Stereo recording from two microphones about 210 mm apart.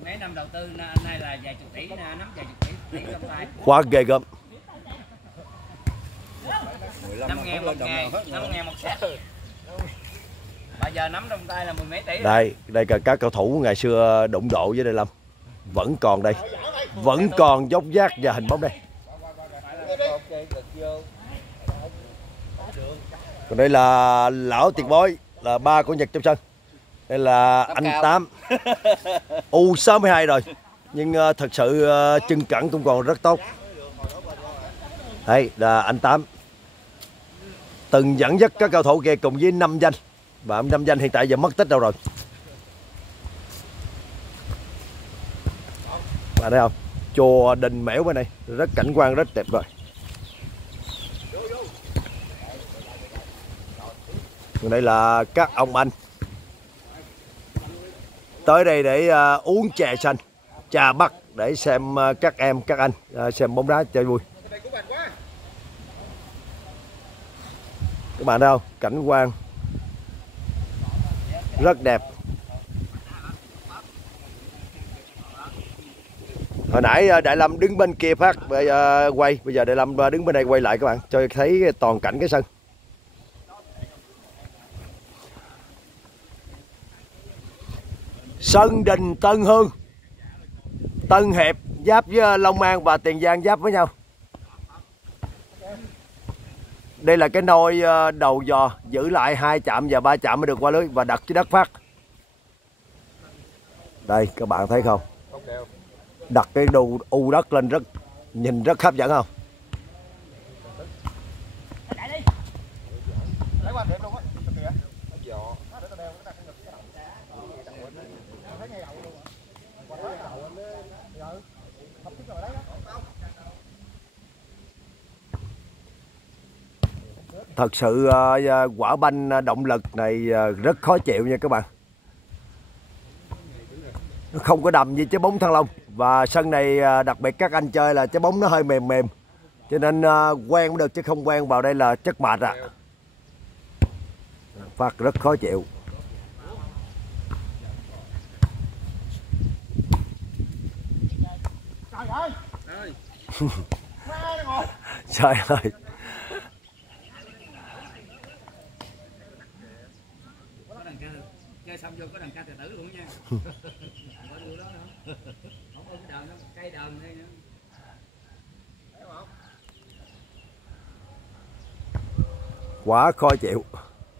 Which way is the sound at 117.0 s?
40° right (ahead or behind).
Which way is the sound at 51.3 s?
55° left (ahead or behind).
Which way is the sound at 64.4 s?
50° left (ahead or behind).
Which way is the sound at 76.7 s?
5° left (ahead or behind).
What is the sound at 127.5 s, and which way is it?
Speech, 10° left (ahead or behind).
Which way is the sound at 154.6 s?
10° left (ahead or behind).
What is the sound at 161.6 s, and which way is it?
Speech, 45° left (ahead or behind).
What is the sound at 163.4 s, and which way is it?
Speech, 40° left (ahead or behind).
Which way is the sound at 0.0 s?
45° left (ahead or behind).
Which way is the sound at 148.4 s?
5° left (ahead or behind).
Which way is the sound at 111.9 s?
10° left (ahead or behind).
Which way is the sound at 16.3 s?
35° left (ahead or behind).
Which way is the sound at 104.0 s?
15° left (ahead or behind).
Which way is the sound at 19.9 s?
25° left (ahead or behind).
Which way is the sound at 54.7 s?
5° left (ahead or behind).